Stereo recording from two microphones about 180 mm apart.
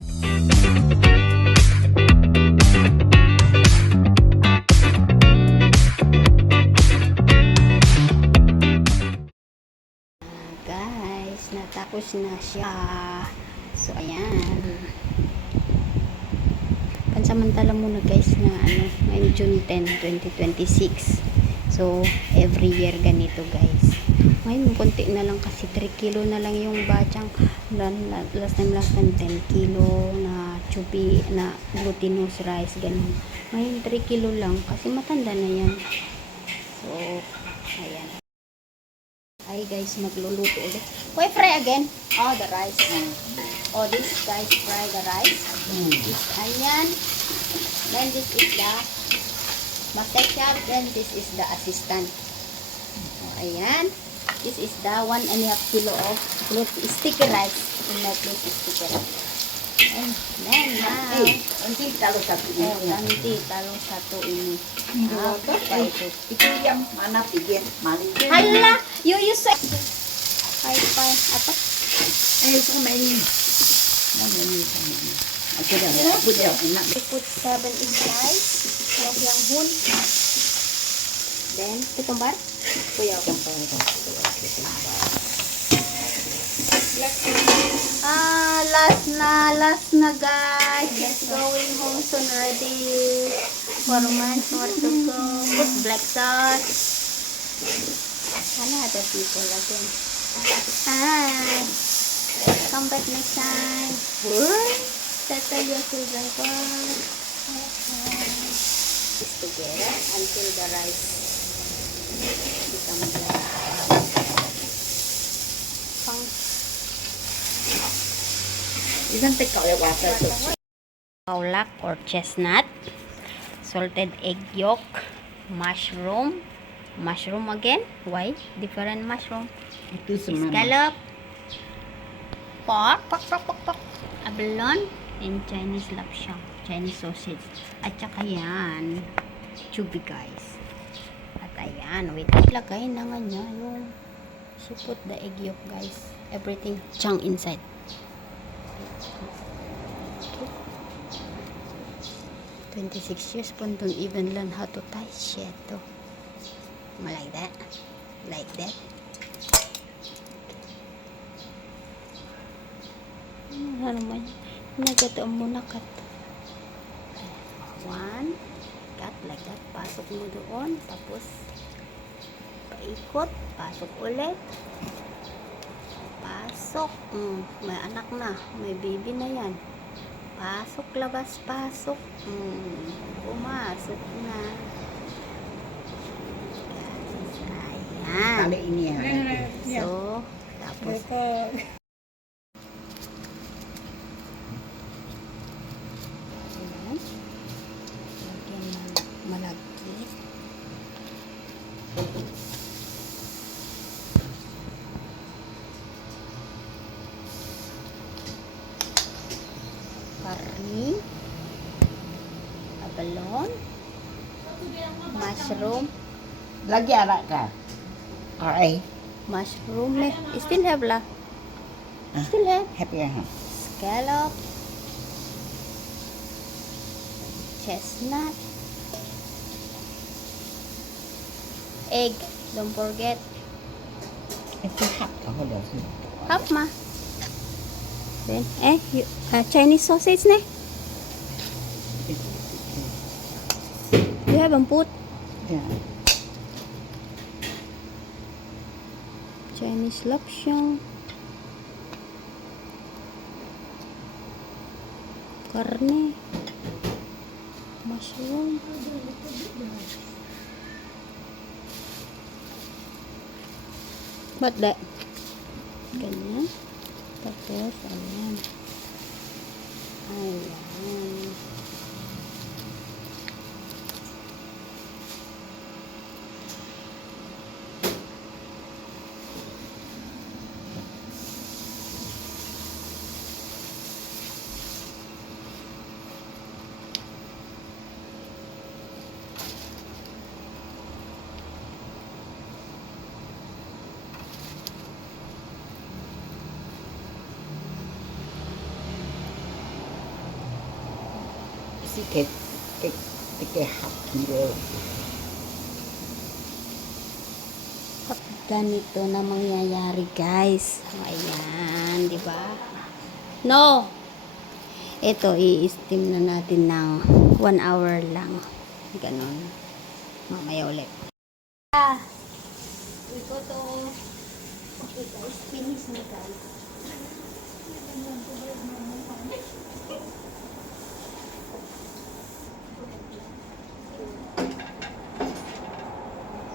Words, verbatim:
Natapos na siya. So ayan, pansamantala muna guys na ano, ngayon June tenth, twenty twenty-six. So every year ganito guys. Ngayon konti na lang kasi three kilo na lang yung batchang. Last time last time ten kilo na chupi na glutinous rice ganun. Ngayon three kilo lang kasi matanda na yan. So ayan. Ay guys, magluluto ulit. Why fry again? Oh, the rice. Mm. Oh, this guys, fry the rice. Mm. This onion. Then this is the master chef. Then this is the assistant. Oh, ayan. This is the one and a half kilo of sticky rice. In my place is sticky rice. And then now. Nanti talo satu ini. Oh, nanti talo satu ini. Apa itu? Itu yang mana bikin maling? Halah, you you say. Hai pai apa? Eh, sama ini. Mana ini sama ini? Aku dah put dia enak. Put seven inch rice, yang yang hun. Then cucumber. Kuya cucumber. Ah, last na, last na guys. Let's going home soon already. Four months more to go. Put black sauce. Sana ada people again. Hi. Come back next time. What? Settle your children first. This together until the rice become black. Pang. Isang tikaw yung water to. Kaulak or chestnut. Salted egg yolk, mushroom, mushroom again. Why? Different mushroom. Itu scallop, pork, pork, pork, pork, pork, abalone, and Chinese lapsang, Chinese sausage. At saka yan, chubby guys. At ayan, wait. Lagay na nga niya yung, she put the egg yolk guys. Everything chunk inside. twenty-six years po don't even learn how to tie shit to like that like that ano naman nagato muna cut one cut like that pasok mo doon tapos Paikot, pasok ulit. Pasok. Mm, may anak na. May baby na yan. Pasok, labas, pasok. Mm, pumasok na. Ayan. So, tapos ayan. Lagyan ng malagkit. Karni, abalon, mushroom. Lagi anak ka? Okay. Mushroom eh. Still have lah. Still have. Happy huh? Scallop. Chestnut. Egg. Don't forget. Ito half. Half ma. Then, eh, you, uh, Chinese sausage ne? You haven't put? Yeah. Chinese lapsang. Karne. Mushroom. What that? Ganyan. Tapos, ayan. Ayan. Cái cái cái cái hạt kilo. At ganito na mangyayari, guys. Ayan, di ba? No. Ito i-steam na natin ng one hour lang. Ganon. Mamaya ulit. Ah. Ito to. Okay, guys. Finish na, guys.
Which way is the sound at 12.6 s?
10° left (ahead or behind).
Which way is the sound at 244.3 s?
50° left (ahead or behind).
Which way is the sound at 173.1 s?
10° left (ahead or behind).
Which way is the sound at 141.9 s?
20° left (ahead or behind).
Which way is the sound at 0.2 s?
Centre (ahead or behind).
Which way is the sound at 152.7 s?
15° left (ahead or behind).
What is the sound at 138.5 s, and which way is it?
Speech, 15° right (ahead or behind).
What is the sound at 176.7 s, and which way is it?
Speech, 10° left (ahead or behind).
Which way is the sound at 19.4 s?
Centre (ahead or behind).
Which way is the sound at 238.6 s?
45° left (ahead or behind).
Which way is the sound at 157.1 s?
20° left (ahead or behind).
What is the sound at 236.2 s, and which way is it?
Speech, centre (ahead or behind).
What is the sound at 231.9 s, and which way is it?
A child's voice, centre (ahead or behind).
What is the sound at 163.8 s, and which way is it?
Speech, 10° left (ahead or behind).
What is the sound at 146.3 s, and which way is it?
Speech, 25° left (ahead or behind).